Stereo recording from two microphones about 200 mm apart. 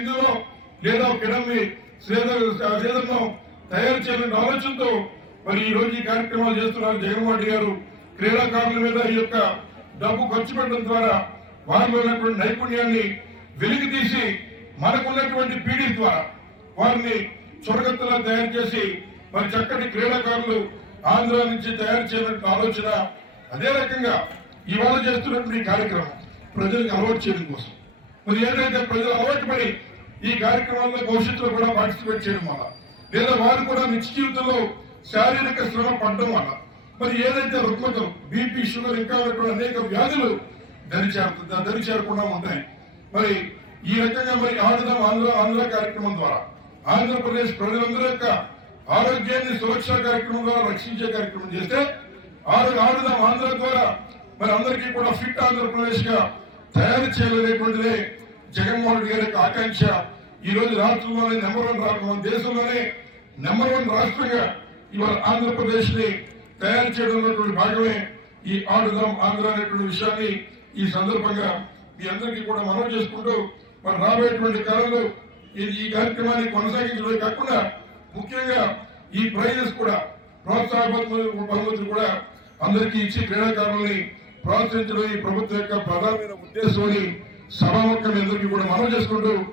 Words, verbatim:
లేదా కిడమ్మి శ్రీధర్ను తయారు చేయాలనే ఆలోచనతో మరి ఈ రోజు ఈ కార్యక్రమాలు చేస్తున్నారు జగన్మోహన్ రెడ్డి గారు. క్రీడాకారుల మీద ఈ యొక్క డబ్బు ఖర్చు పెట్టడం ద్వారా వారిలో ఉన్నటువంటి నైపుణ్యాన్ని వెలికి తీసి మనకున్నటువంటి పీడీ ద్వారా వారిని చురగత్తులా తయారు చేసి మరి చక్కటి క్రీడాకారులు ఆంధ్ర నుంచి తయారు చేయాలనే ఆలోచన. అదే రకంగా ఇవాళ చేస్తున్నటువంటి కార్యక్రమం ప్రజలకు అలవాటు చేయడం కోసం. మరి ఏదైతే ప్రజలు అలవాటు పడి ఈ కార్యక్రమాల్లో భవిష్యత్తులో కూడా పార్టిసిపేట్ చేయడం వల్ల లేదా వారు కూడా నిత్య జీవితంలో శారీరక శ్రమ పడడం వల్ల మరి ఏదైతే రుగ్మతలు బీపీ షుగర్ ఇంకా ఉన్నటువంటి అనేక వ్యాధులు దరిచేరు దరి చేరకుండా ఉంటాయి. మరి ఈ రకంగా మరి ఆడుదాం ఆంధ్ర ఆంధ్ర కార్యక్రమం ద్వారా ఆంధ్రప్రదేశ్ ప్రజలందరి యొక్క ఆరోగ్యాన్ని సురక్షా కార్యక్రమం ద్వారా రక్షించే కార్యక్రమం చేస్తే ఆడుదాం ఆంధ్ర ద్వారా మరి అందరికీ కూడా ఫిట్ ఆంధ్రప్రదేశ్ గా తయారు చేయాలనేటువంటిదే జగన్మోహన్ రెడ్డి గారి యొక్క ఆకాంక్ష. ఈ రోజు రాష్ట్రంలోనే నెంబర్ వన్ రాష్ట్రం, దేశంలోనే నెంబర్ వన్ రాష్ట్రంగా ఇవాళ ఆంధ్రప్రదేశ్ ని తయారు చేయడంలో భాగమే ఈ ఆడుదాం ఆంధ్ర అనేటువంటి విషయాన్ని ఈ సందర్భంగా మీ అందరికీ కూడా మనవి చేసుకుంటూ మరి రాబోయేటువంటి కాలంలో ఈ కార్యక్రమాన్ని కొనసాగించడమే కాకుండా ముఖ్యంగా ఈ ప్రైజెస్ కూడా ప్రోత్సాహ బహుమతులు కూడా అందరికీ ఇచ్చి క్రీడాకారుల్ని ప్రోత్సహించడం ఈ ప్రభుత్వం యొక్క ప్రధానమైన ఉద్దేశం అని సభాముఖంగా అందరికీ కూడా మనవి చేసుకుంటూ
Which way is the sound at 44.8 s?
55° right (ahead or behind).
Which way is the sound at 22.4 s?
60° right (ahead or behind).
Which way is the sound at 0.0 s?
60° right (ahead or behind).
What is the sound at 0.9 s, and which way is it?
A man's voice, 60° right (ahead or behind).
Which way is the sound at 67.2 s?
60° right (ahead or behind).